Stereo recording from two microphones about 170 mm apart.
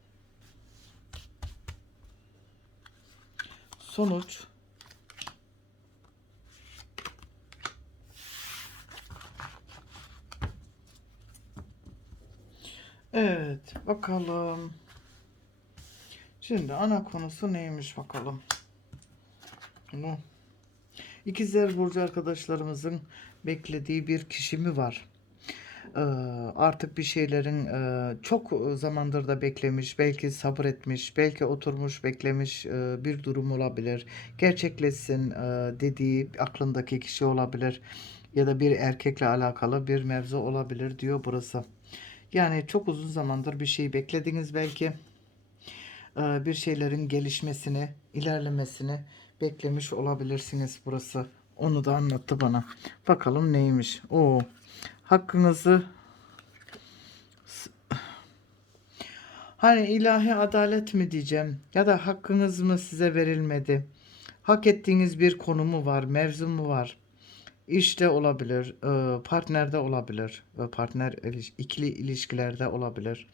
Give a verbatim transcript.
Sonuç evet, bakalım. Şimdi ana konusu neymiş bakalım. Bunu İkizler burcu arkadaşlarımızın beklediği bir kişi mi var? Ee, artık bir şeylerin e, çok zamandır da beklemiş, belki sabretmiş, belki oturmuş beklemiş e, bir durum olabilir. Gerçekleşsin e, dediği aklındaki kişi olabilir ya da bir erkekle alakalı bir mevzu olabilir diyor burası. Yani çok uzun zamandır bir şey beklediniz belki. E, bir şeylerin gelişmesini, ilerlemesini beklemiş olabilirsiniz burası. Onu da anlattı bana. Bakalım neymiş? Oo. Hakkınızı hani ilahi adalet mi diyeceğim ya da hakkınız mı size verilmedi? Hak ettiğiniz bir konu mu var? Mevzu mu var? İşte olabilir, partnerde olabilir, partner ikili ilişkilerde olabilir.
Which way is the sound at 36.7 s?
55° left (ahead or behind).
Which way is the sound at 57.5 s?
90° left.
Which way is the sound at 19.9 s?
60° left (ahead or behind).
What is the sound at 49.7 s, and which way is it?
Speech, 50° left (ahead or behind).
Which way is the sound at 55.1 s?
90° left.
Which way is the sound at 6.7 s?
40° left (ahead or behind).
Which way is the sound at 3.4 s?
35° left (ahead or behind).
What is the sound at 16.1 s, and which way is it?
Speech, 45° left (ahead or behind).